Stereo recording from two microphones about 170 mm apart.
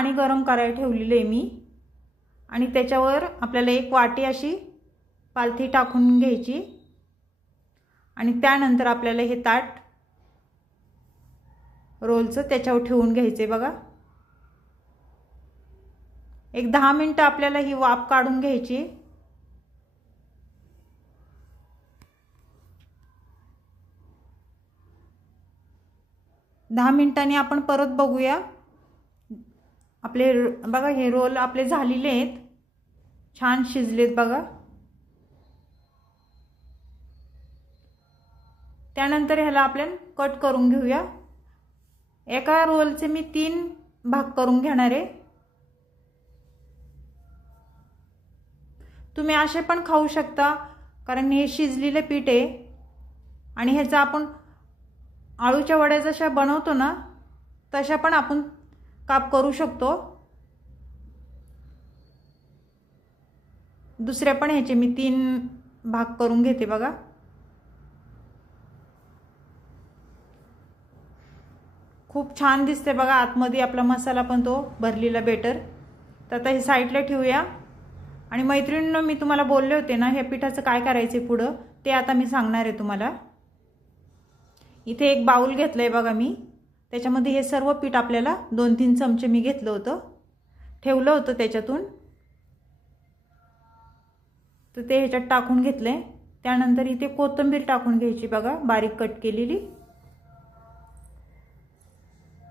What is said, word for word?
पाणी गरम करायला ठेवलेलं आहे मी आणि त्याच्यावर आपल्याला एक वाटी अशी पालथी टाकून घ्यायची आणि त्यानंतर आपल्याला हे ताट रोलचं त्याच्यावर ठेवून घ्यायचे बघा। एक दहा मिनिटं आपल्याला ही वाफ काढून घ्यायची। दहा मिनिटांनी आपण परत बघूया। आपले बघा हे रोल आपले झालेले आहेत, छान शिजलेत बघा। त्यानंतर ह्याला आपण कट करून घेऊया। एका रोलचे मी तीन भाग करून घेणार आहे। तुम्ही असे पण खाऊ शकता कारण हे शिजलेले पीठ आहे आणि ह्याचा आपण आळूच्या वड्या जशा बनवतो ना तशा पण आपण काप करू शकतो। दुसऱ्या पण ह्याचे मी तीन भाग करून घेते बघा। खूप छान दिसते बघा, आतमध्ये आपला मसाला पण तो भरलेला बेटर। तर आता हे साईडला ठेवूया आणि मैत्रिणींनो मी तुम्हाला बोलले होते ना ह्या पिठाचं काय करायचे पुढं ते आता मी सांगणार आहे तुम्हाला। इथे एक बाउल घेतलंय बघा मी, त्याच्यामध्ये हे सर्व पीठ आपल्याला दोन तीन चमचे मी घेतलं होतं, ठेवलं होतं त्याच्यातून, तर ते ह्याच्यात टाकून घेतलंय। त्यानंतर इथे कोथिंबीर टाकून घ्यायची बघा, बारीक कट केलेली।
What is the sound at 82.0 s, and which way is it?
A woman's voice, 5° right (ahead or behind).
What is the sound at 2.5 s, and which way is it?
A woman's voice, 10° right (ahead or behind).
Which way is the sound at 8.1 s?
5° right (ahead or behind).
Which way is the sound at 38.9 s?
10° right (ahead or behind).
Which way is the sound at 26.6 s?
Centre (ahead or behind).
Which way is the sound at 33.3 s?
10° right (ahead or behind).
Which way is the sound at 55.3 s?
10° right (ahead or behind).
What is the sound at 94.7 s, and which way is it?
A woman's voice, 10° right (ahead or behind).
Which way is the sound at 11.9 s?
5° right (ahead or behind).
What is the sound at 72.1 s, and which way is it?
A woman's voice, 5° right (ahead or behind).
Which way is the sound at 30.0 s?
10° right (ahead or behind).